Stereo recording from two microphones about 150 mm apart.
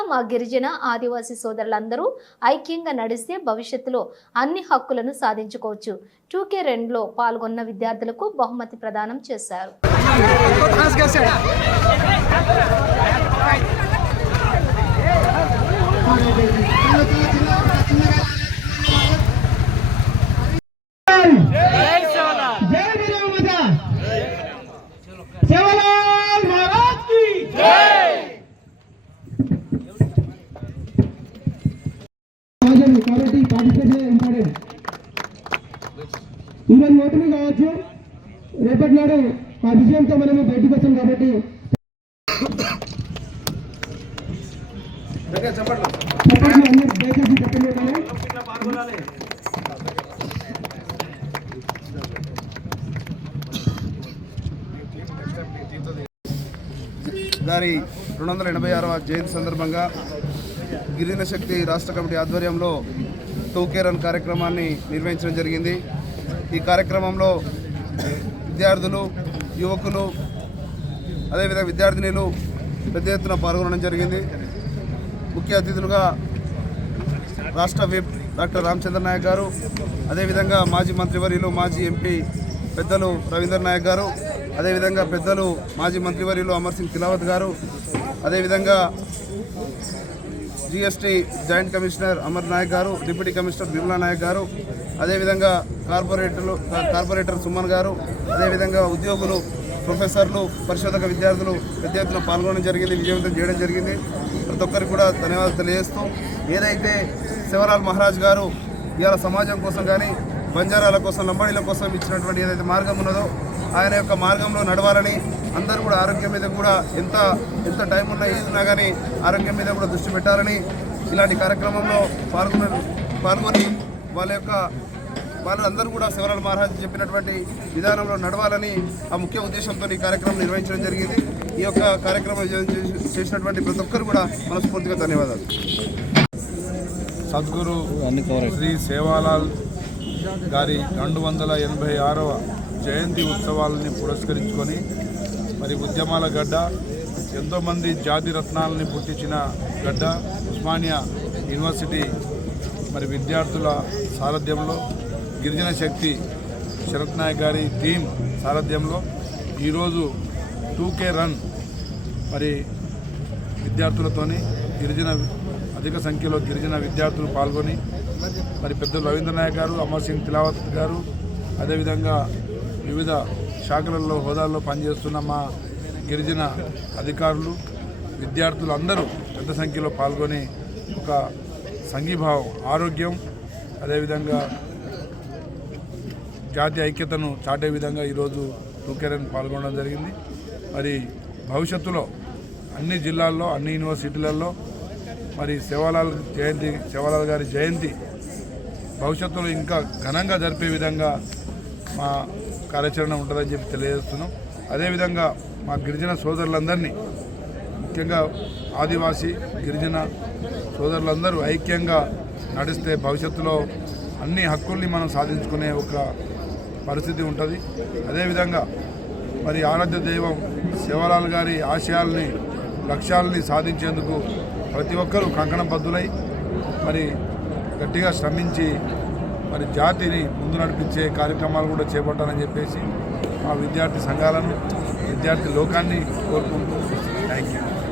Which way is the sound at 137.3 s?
10° left (ahead or behind).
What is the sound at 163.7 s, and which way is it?
A man's voice, 15° left (ahead or behind).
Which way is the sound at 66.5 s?
15° left (ahead or behind).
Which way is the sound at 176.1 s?
20° left (ahead or behind).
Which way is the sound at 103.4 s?
15° left (ahead or behind).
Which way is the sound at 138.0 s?
50° left (ahead or behind).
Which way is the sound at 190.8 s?
15° left (ahead or behind).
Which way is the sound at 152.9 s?
10° left (ahead or behind).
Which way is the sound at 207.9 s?
20° left (ahead or behind).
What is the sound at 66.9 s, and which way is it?
Speech, 5° left (ahead or behind).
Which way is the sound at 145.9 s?
15° left (ahead or behind).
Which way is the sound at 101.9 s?
25° left (ahead or behind).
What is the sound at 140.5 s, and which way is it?
Speech, 10° left (ahead or behind).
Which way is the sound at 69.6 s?
15° left (ahead or behind).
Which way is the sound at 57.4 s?
20° left (ahead or behind).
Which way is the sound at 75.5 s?
25° left (ahead or behind).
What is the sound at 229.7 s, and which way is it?
A man's voice, 20° left (ahead or behind).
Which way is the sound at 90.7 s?
30° left (ahead or behind).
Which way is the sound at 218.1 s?
20° left (ahead or behind).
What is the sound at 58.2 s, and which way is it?
A man's voice, 15° left (ahead or behind).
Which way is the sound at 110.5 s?
25° left (ahead or behind).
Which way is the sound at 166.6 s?
15° left (ahead or behind).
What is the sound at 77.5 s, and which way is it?
A man's voice, 25° left (ahead or behind).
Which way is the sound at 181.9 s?
15° left (ahead or behind).